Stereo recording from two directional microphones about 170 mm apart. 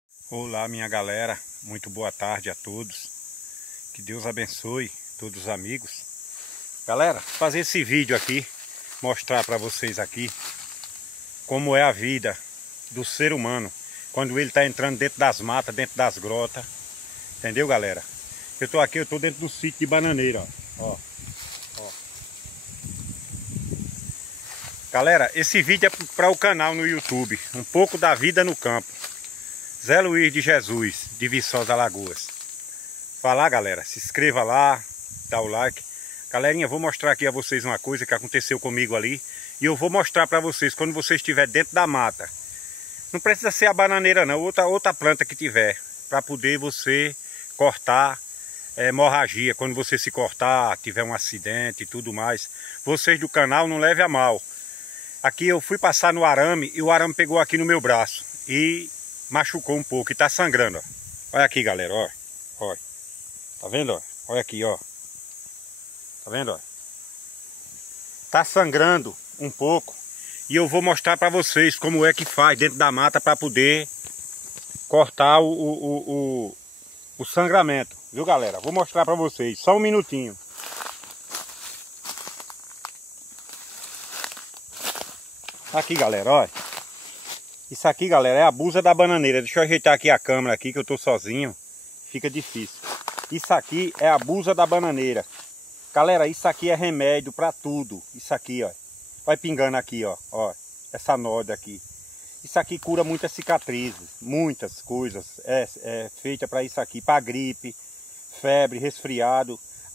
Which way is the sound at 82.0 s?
20° left (ahead or behind).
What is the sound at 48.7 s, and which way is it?
Speech, 5° right (ahead or behind).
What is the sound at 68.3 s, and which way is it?
Speech, 10° left (ahead or behind).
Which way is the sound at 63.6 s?
10° left (ahead or behind).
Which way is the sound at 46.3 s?
5° right (ahead or behind).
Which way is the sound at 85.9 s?
15° left (ahead or behind).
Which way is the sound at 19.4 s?
40° left (ahead or behind).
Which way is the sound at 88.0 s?
10° left (ahead or behind).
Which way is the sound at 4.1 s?
Centre (ahead or behind).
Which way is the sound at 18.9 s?
15° left (ahead or behind).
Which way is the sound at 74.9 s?
5° right (ahead or behind).